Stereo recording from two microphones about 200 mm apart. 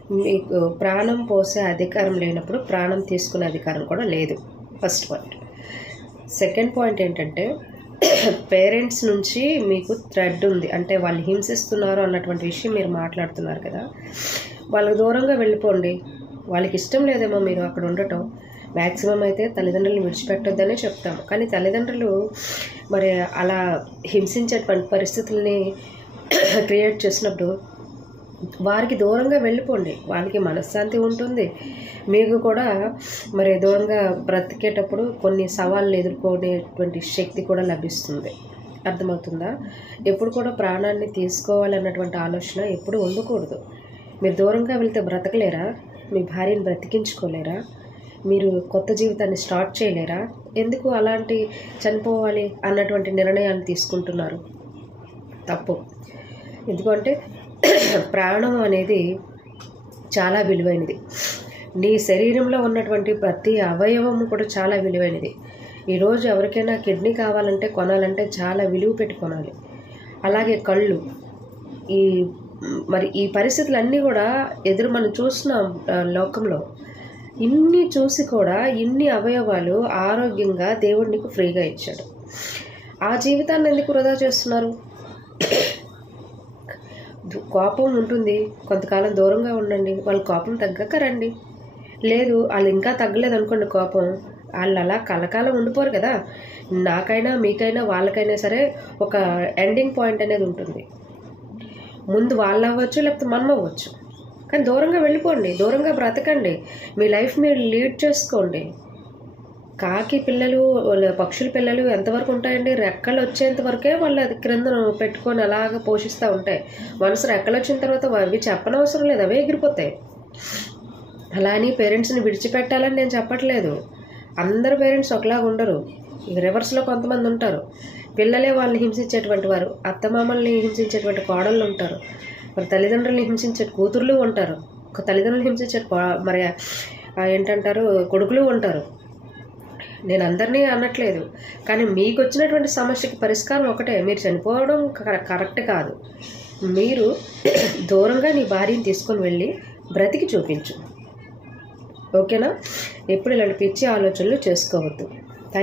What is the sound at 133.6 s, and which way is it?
Speech, 15° right (ahead or behind).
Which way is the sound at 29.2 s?
15° right (ahead or behind).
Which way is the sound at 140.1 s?
15° right (ahead or behind).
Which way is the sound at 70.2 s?
10° right (ahead or behind).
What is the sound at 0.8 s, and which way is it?
A woman's voice, 10° right (ahead or behind).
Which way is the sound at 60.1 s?
15° right (ahead or behind).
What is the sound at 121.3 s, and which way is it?
A woman's voice, 15° right (ahead or behind).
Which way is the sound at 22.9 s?
10° right (ahead or behind).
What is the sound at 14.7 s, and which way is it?
A woman's voice, 15° right (ahead or behind).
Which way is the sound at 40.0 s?
15° right (ahead or behind).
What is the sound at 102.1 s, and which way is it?
Speech, 15° right (ahead or behind).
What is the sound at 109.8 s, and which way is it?
Speech, 10° right (ahead or behind).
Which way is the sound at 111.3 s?
10° right (ahead or behind).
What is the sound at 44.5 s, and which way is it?
Speech, 15° right (ahead or behind).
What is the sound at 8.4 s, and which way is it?
A woman's voice, 10° right (ahead or behind).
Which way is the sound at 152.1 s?
15° right (ahead or behind).